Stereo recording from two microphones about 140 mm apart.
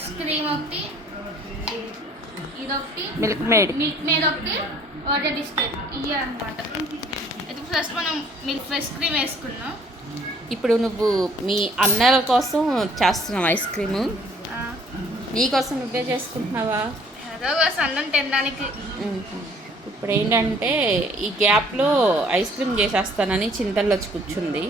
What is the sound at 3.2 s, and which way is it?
A woman's voice, 20° right (ahead or behind).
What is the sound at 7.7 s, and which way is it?
A woman's voice, 5° right (ahead or behind).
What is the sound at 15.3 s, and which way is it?
A woman's voice, centre (ahead or behind).